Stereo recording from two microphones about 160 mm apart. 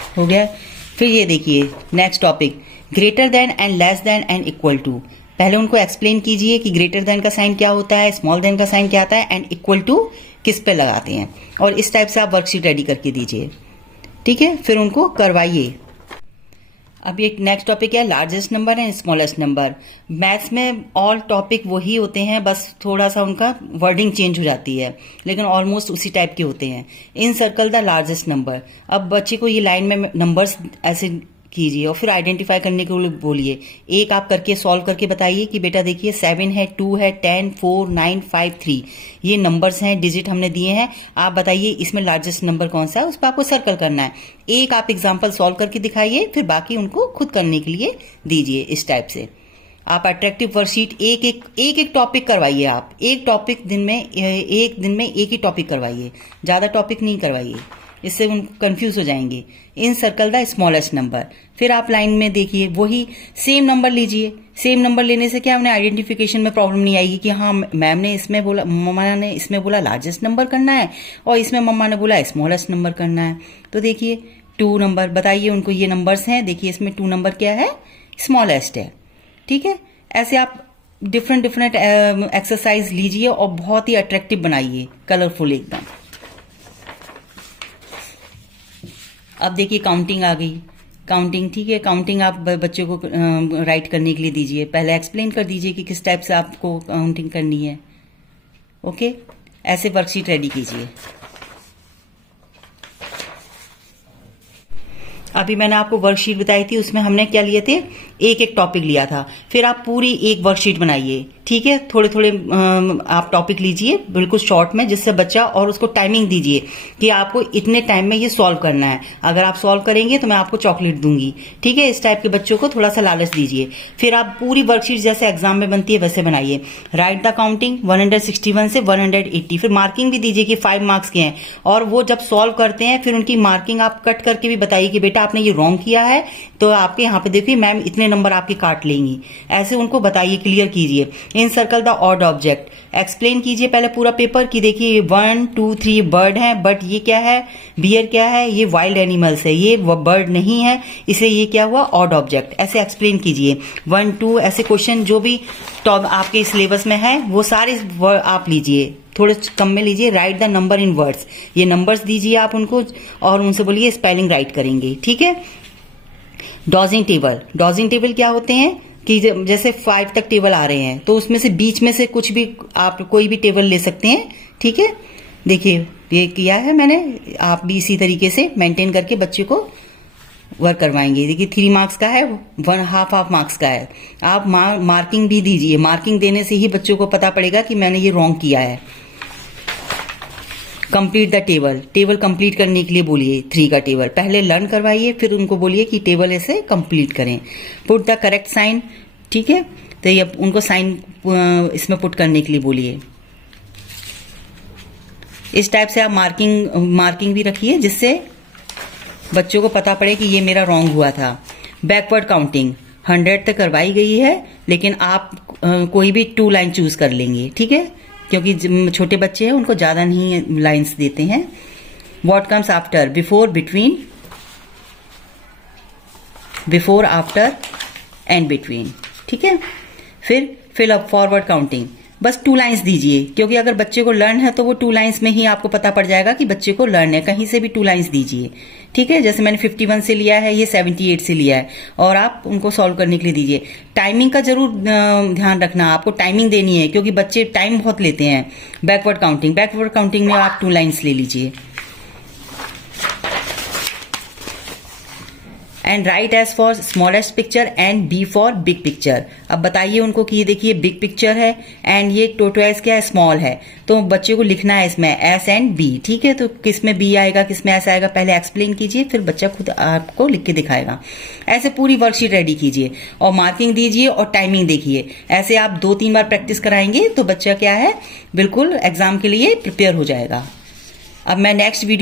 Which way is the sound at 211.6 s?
90° left.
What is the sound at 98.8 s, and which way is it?
Speech, 90° left.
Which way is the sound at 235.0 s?
90° left.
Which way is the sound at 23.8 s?
55° left (ahead or behind).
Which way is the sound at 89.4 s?
85° left.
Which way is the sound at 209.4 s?
90° left.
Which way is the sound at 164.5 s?
55° left (ahead or behind).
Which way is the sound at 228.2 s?
90° left.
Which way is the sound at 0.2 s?
90° left.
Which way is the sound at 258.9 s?
90° left.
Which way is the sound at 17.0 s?
60° left (ahead or behind).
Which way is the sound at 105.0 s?
45° left (ahead or behind).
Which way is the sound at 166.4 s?
55° left (ahead or behind).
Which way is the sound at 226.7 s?
90° left.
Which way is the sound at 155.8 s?
40° left (ahead or behind).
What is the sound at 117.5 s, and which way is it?
A woman's voice, 55° left (ahead or behind).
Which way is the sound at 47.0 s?
65° left (ahead or behind).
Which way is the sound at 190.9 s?
70° left (ahead or behind).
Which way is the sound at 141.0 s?
50° left (ahead or behind).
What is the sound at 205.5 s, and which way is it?
A woman's voice, 90° left.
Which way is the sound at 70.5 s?
85° left.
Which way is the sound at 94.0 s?
80° left.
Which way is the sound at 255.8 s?
90° left.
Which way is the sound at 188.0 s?
75° left (ahead or behind).